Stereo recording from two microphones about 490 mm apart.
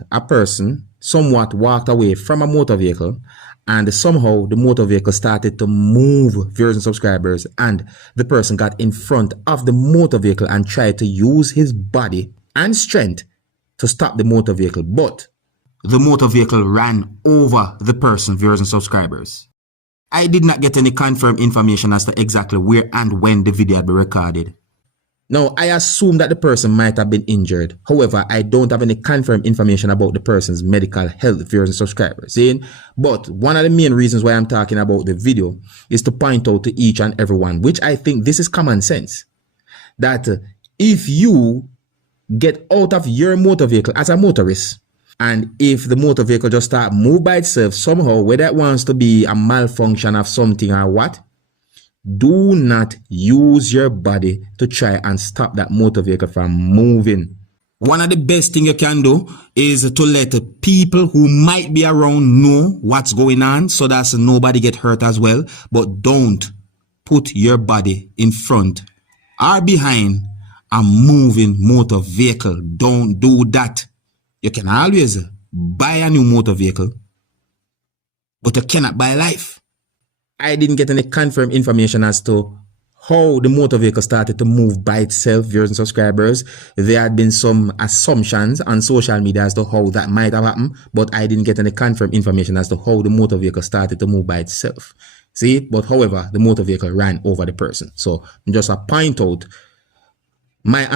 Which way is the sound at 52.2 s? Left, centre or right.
Left.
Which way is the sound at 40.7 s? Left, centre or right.
Left.